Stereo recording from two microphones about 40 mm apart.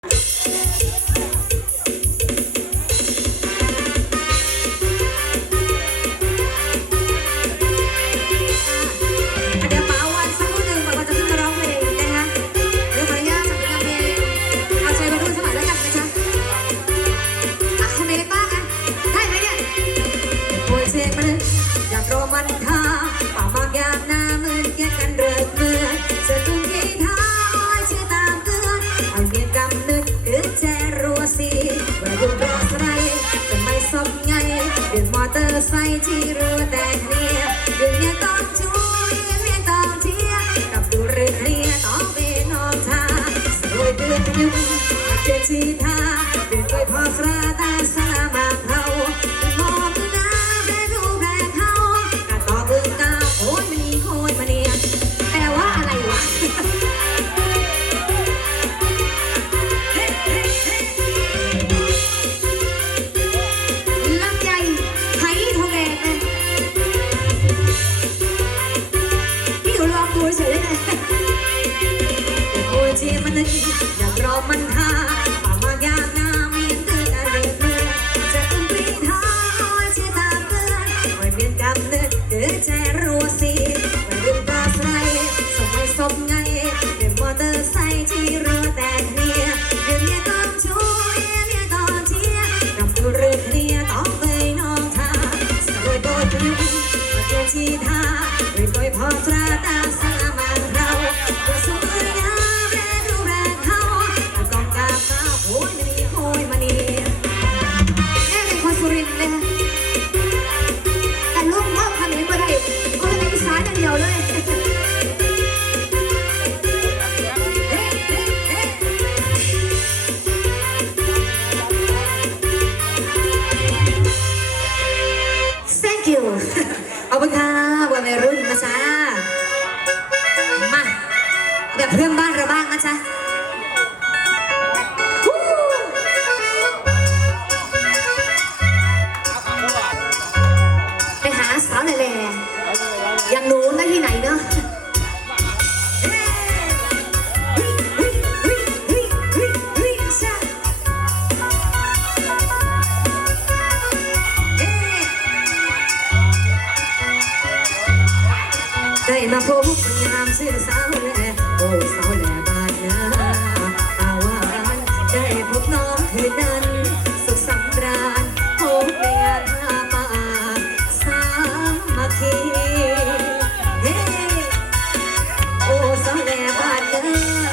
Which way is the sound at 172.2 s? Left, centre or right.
Right.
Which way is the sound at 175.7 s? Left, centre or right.
Left.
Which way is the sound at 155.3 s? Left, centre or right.
Left.